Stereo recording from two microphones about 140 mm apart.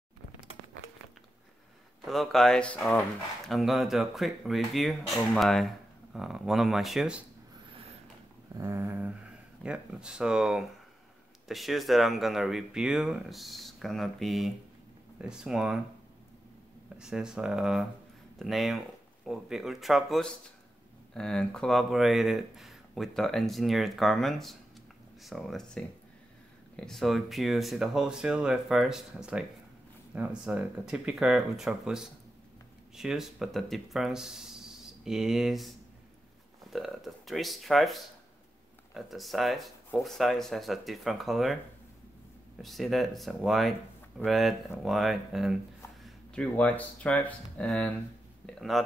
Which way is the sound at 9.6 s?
5° right (ahead or behind).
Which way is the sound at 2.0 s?
Centre (ahead or behind).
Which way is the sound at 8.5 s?
20° right (ahead or behind).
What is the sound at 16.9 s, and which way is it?
Speech, 5° right (ahead or behind).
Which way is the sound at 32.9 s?
5° right (ahead or behind).